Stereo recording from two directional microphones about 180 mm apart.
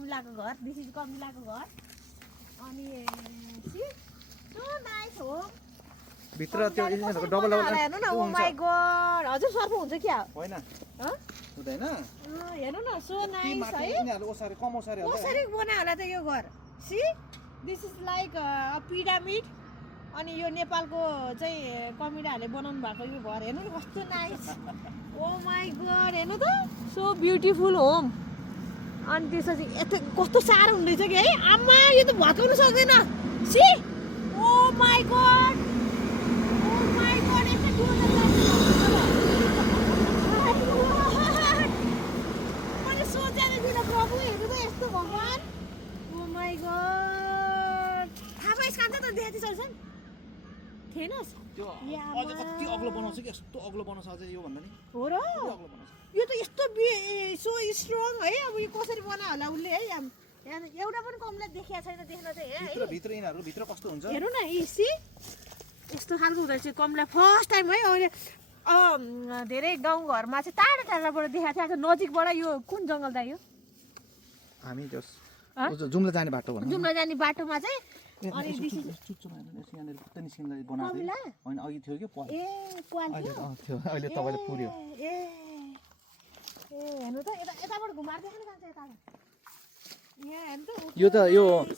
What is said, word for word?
कमिलाको घर, this is कमिलाको घर। अनि सी सो नाइस होम। भित्र त्यो डबल डबल हेर्नु न। ओ माय गॉड, हजुर सर्फ हुन्छ क्या? हैन ह हुँदैन। हेर्नु न सो नाइस है। यिनीहरु ओसारे कम ओसारे होला। ओसारे बनायो होला त यो घर। See this is like a pyramid. अनि यो नेपालको चाहिँ कमिलाहरुले बनाउनु भएको यो घर हेर्नु न कस्तो नाइस। ओ माय गॉड, हेर्नु त सो ब्युटिफुल होम। अनि त्यसपछि यता कस्तो साह्रो हुँदैछ कि है। आमा यो त भत्काउन सक्दैन। C oh my God, oh my God, यता डोर्न लाग्छ। मैले सोचेको थिइनँ प्रभु, हेर्नु त यस्तो भगवान। ओ माय गॉड, थाहा पाइस खान्छ त देखाइ सक्छन् थिएनस् त्यो अझ कति अग्लो बनाउँछ कि यस्तो अग्लो बनाउँछ अझ यो भन्दा नि हो र। यो त यस्तो सो स्ट्रङ है। अब यो कसरी बनायो होला उसले है। एउटा पनि कमला देखिया छैन देख्न चाहिँ है। भित्र भित्र यिनीहरु भित्र कस्तो हुन्छ हेर्नु न। इसी यस्तो खालको हुँदै चाहिँ कमला फर्स्ट टाइम है। अहिले धेरै गाउँ घरमा चाहिँ टाढा टाढाबाट देखाएको थियो। नजिकबाट यो कुन जंगल दा यो हामी जस जुम्ला जाने बाटो भन्नु। जुम्ला जाने बाटोमा चाहिँ अनि दिस इज चुच्चो यहाँले त निस्किनलाई बनाएको हैन। अघि थियो के पाल ए पाल थियो। अहिले तपाईले पुर्यो ए ए हेर्नु त यता यताबाट घुमाएर देखाउन जान्छ यता। यहाँ हेर्नु त यो त यो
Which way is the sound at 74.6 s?
20° left (ahead or behind).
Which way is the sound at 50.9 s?
30° left (ahead or behind).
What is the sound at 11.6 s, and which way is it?
Speech, 30° left (ahead or behind).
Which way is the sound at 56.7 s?
35° left (ahead or behind).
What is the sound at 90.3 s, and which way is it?
Speech, 40° left (ahead or behind).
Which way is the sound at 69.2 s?
20° left (ahead or behind).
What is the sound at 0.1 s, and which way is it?
A woman's voice, 25° left (ahead or behind).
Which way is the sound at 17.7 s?
30° left (ahead or behind).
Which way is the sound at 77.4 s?
15° left (ahead or behind).